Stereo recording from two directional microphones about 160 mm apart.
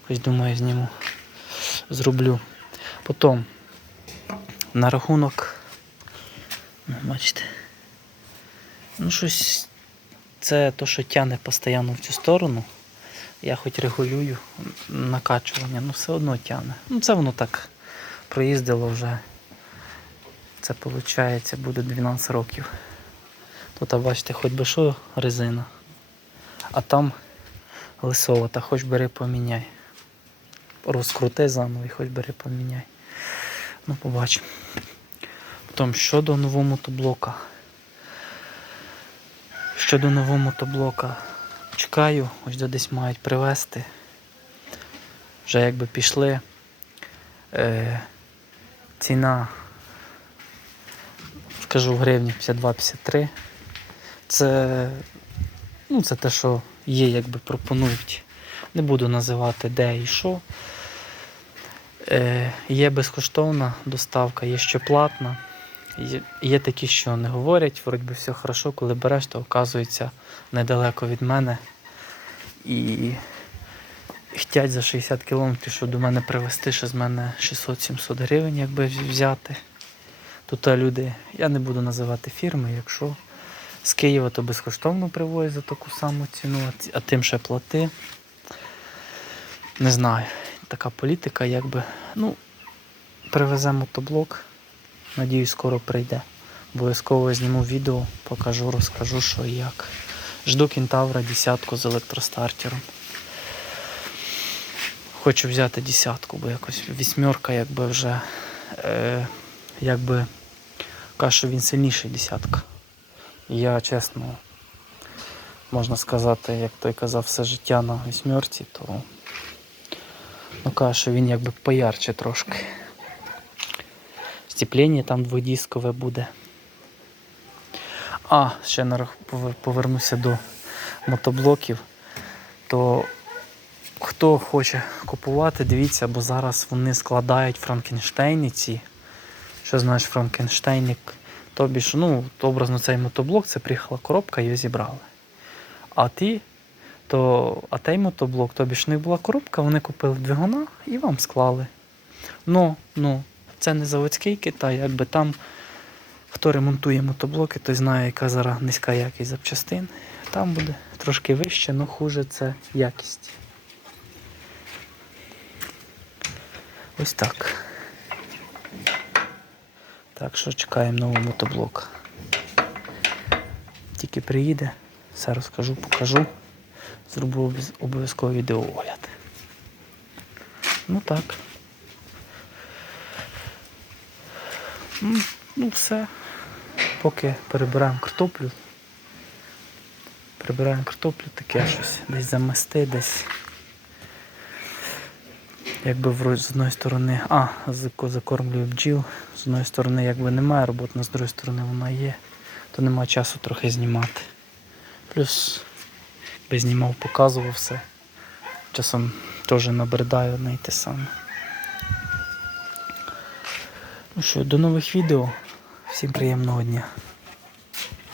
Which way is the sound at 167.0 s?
15° right (ahead or behind).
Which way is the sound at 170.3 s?
15° right (ahead or behind).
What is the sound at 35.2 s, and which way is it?
Whispering, 10° right (ahead or behind).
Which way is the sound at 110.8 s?
10° right (ahead or behind).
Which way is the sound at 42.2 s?
20° left (ahead or behind).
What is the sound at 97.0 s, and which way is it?
Speech, 15° left (ahead or behind).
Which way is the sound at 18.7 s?
10° left (ahead or behind).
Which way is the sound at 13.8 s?
15° left (ahead or behind).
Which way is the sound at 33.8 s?
10° left (ahead or behind).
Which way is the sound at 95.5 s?
10° left (ahead or behind).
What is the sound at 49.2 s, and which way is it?
Speech, 10° left (ahead or behind).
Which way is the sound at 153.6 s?
Centre (ahead or behind).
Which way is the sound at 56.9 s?
Centre (ahead or behind).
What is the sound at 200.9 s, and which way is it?
Speech, 20° right (ahead or behind).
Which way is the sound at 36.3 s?
20° left (ahead or behind).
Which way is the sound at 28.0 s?
5° right (ahead or behind).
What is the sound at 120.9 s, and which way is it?
Speech, centre (ahead or behind).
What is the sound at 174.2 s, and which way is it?
Speech, 5° right (ahead or behind).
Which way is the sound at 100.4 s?
5° right (ahead or behind).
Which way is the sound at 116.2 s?
15° left (ahead or behind).